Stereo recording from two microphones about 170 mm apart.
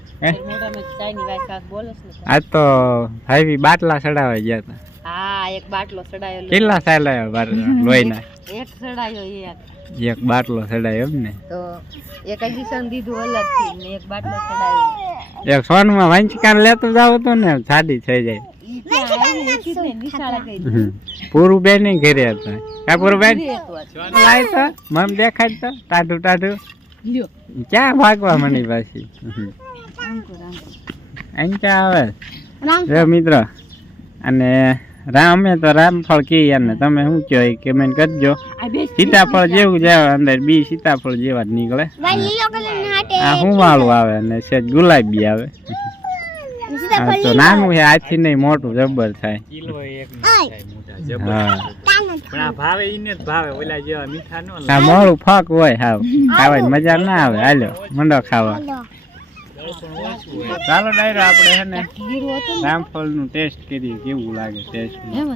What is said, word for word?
આજ તો ભાઈ બાટલા ચડાવવા ગયા હતા. હા એક બાટલો ચડાયો. કેટલા ચડાયો બાટલા લોહીના? એક ચડાયો એક. એક બાટલો ચડાયો એમ ને? તો એક હજી સન દીધું અલગ થી ને એક બાટલો ચડાયો. એક સોનમાં વાંચકાન લેતો જાવ તો ને સાદી થઈ જાય. પૂરું બેન ની ઘરે હતા. કા પૂરું બેન લાય તો મમ દેખાડ તો ટાઢું ટાઢું ક્યાં ભાગવા મની પાછી અહીં ક્યાં આવે મિત્ર. અને રામે તો રામફળ કી અને તમે શું કહો એ કમેન્ટ કરજો. સીતાફળ જેવું જાય અંદર બી સીતાફળ જેવા જ નીકળે. આ શું વાળું આવે અને સેજ ગુલાબી આવે. તો નાનું છે આથી નહીં મોટું જબર થાય. મોડું ફક હોય હાવ ખાવાની મજા ના આવે. હાલો મંડો ખાવા. ચાલો ડાયરો આપણે છે ને રામફળ નું ટેસ્ટ કરી કેવું લાગે ટેસ્ટ.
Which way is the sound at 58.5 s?
5° right (ahead or behind).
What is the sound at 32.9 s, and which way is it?
Speech, 10° left (ahead or behind).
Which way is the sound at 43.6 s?
10° left (ahead or behind).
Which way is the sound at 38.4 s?
25° left (ahead or behind).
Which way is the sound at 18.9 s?
40° right (ahead or behind).